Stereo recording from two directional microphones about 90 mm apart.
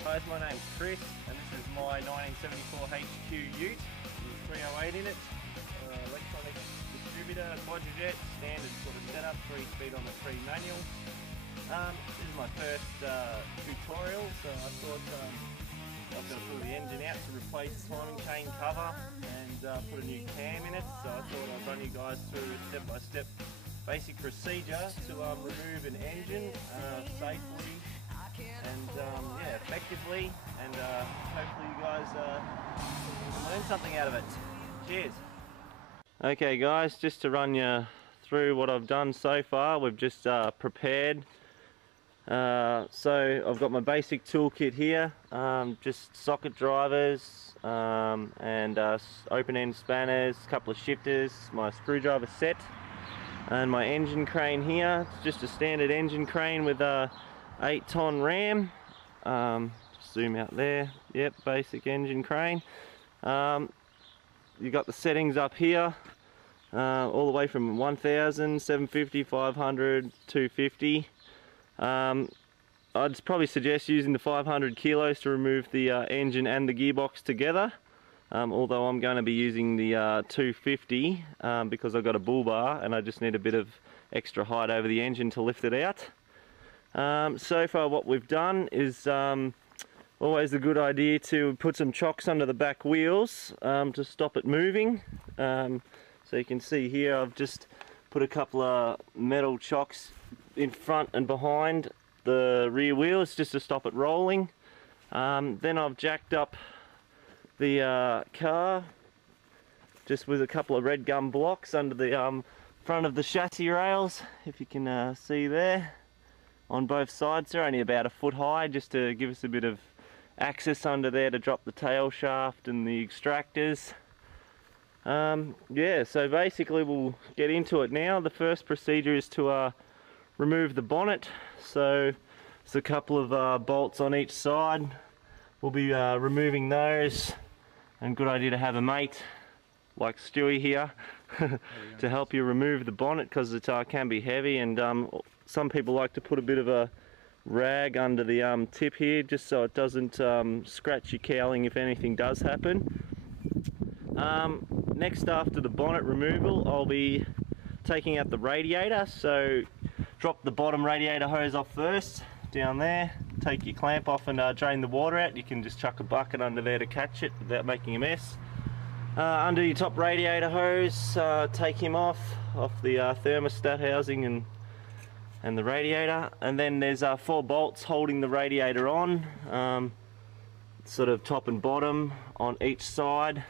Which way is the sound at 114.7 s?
15° right (ahead or behind).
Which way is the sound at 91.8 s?
15° right (ahead or behind).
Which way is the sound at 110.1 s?
15° right (ahead or behind).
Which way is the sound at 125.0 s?
20° right (ahead or behind).